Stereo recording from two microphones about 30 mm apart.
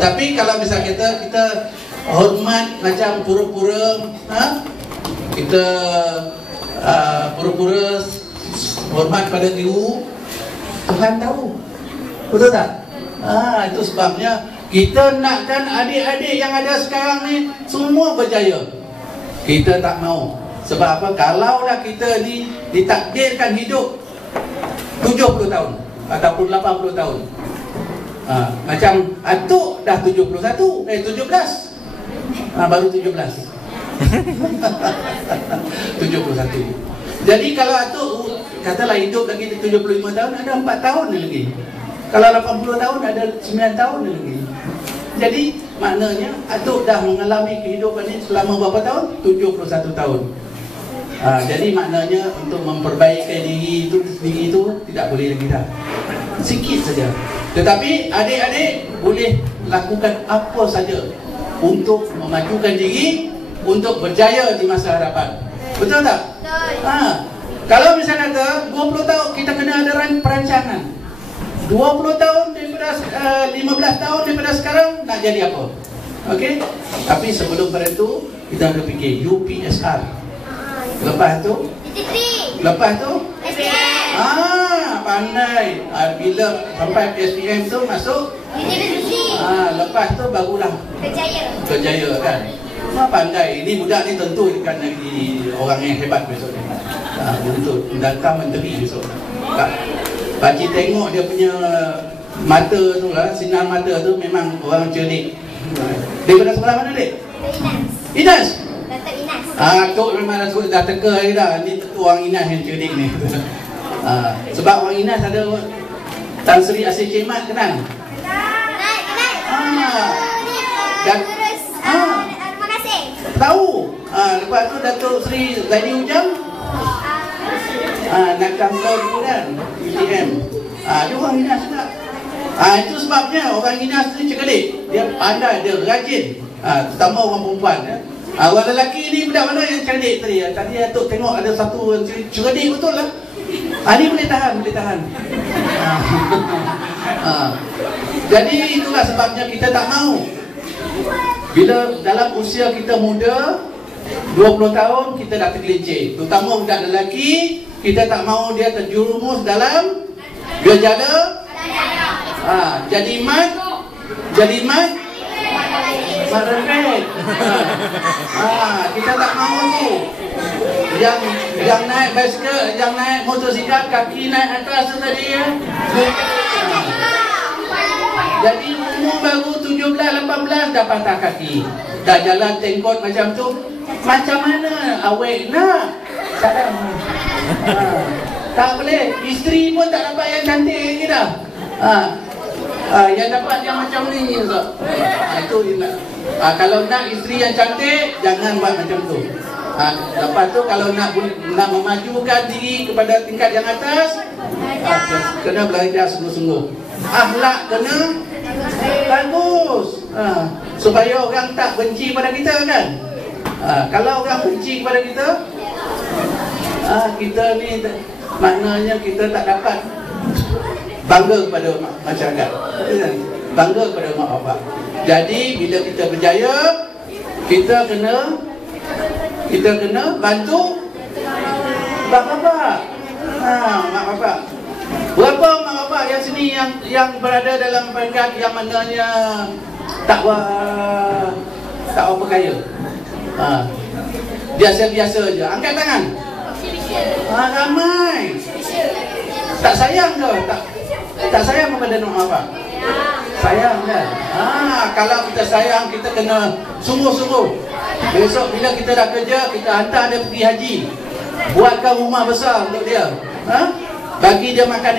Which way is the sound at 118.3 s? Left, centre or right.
Right.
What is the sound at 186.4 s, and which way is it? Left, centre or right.
A man's voice, right.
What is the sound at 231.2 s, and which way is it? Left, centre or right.
Chatter, centre.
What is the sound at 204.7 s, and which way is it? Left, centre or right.
A man's voice, centre.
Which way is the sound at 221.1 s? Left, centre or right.
Right.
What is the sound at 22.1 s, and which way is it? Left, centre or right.
A woman's voice, right.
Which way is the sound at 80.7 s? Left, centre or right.
Centre.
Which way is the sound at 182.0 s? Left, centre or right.
Right.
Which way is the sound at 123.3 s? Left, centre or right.
Right.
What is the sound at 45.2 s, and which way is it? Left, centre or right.
A woman's voice, right.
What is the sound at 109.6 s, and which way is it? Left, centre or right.
A woman's voice, right.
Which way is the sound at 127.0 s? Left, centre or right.
Centre.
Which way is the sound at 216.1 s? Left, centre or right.
Centre.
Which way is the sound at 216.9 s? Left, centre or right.
Right.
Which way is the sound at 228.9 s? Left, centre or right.
Centre.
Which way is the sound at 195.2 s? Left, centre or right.
Right.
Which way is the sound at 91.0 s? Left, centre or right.
Centre.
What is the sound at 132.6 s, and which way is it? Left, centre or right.
A man's voice, right.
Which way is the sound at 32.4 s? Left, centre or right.
Right.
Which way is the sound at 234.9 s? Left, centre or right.
Centre.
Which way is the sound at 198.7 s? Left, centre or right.
Right.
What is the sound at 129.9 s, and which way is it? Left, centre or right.
A man's voice, right.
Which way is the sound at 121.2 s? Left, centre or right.
Centre.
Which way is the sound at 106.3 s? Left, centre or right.
Right.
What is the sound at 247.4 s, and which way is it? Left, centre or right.
A man's voice, right.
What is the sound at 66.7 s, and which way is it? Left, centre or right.
A woman's voice, right.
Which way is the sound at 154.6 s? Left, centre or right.
Right.